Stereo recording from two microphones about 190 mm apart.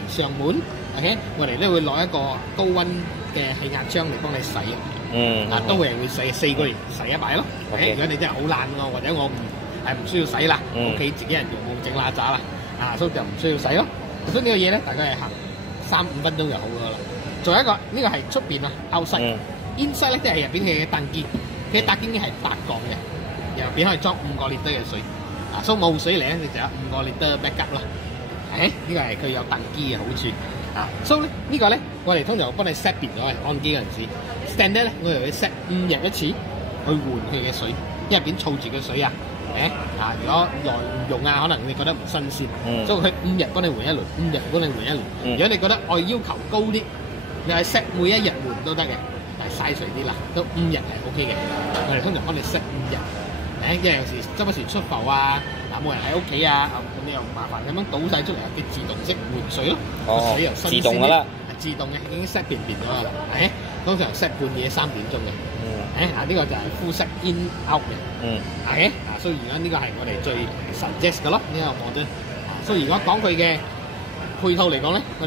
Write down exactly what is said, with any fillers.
上門 ，OK， 我哋咧會攞一個高溫嘅氣壓槍嚟幫你洗。嗯，嗱都會係會洗四個月洗一擺咯。OK， 如果你真係好懶喎，或者我唔係唔需要洗啦，屋企自己人用冇整邋遢啦，啊，所以就唔需要洗咯。所以呢個嘢咧，大概係行三五分鐘就好噶啦。仲有一個呢個係出邊啊 ，outside，inside 咧即係入邊嘅燈機，佢燈機係八鋼嘅，入邊可以裝五個 litre 嘅水。啊，所以冇水嚟咧，你就有五個 litre backup 啦。誒，呢個係佢有燈機嘅好處。啊，所以咧呢個咧，我哋通常幫你 set 變咗係安機嗰陣時 ，standard 咧我哋會 set 五日一次去換佢嘅水，因為入邊儲住嘅水啊。誒啊！如果耐唔用啊，可能你覺得唔新鮮，嗯、所以佢五日幫你換一輪，五日幫你換一輪。嗯、如果你覺得愛要求高啲，你係 set 每一日換都得嘅，但係嘥水啲啦，都五日係 O K 嘅。我哋通常幫你 set 五日，誒，因為有時周不時出埠啊，嗱冇人喺屋企啊，咁你又麻煩咁樣倒晒出嚟，啲自動式換水咯，哦、水又新鮮啲，自動㗎啦，自動嘅已經 set 變變咗啦，誒，通常 set 半夜三點鐘嘅。誒啊！呢個就係 full set in out 嘅，嗯 ，OK 啊，所以而家呢個係我哋最 suggest 嘅咯，呢個我覺得。所以如果講佢嘅配套嚟講咧。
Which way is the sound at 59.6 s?
30° left (ahead or behind).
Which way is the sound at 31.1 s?
35° left (ahead or behind).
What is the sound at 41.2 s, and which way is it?
Speech, 30° left (ahead or behind).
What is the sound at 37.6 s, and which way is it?
Music, 30° left (ahead or behind).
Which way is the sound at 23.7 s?
30° left (ahead or behind).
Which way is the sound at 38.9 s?
35° left (ahead or behind).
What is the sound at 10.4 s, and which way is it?
Speech, 35° left (ahead or behind).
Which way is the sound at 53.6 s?
30° left (ahead or behind).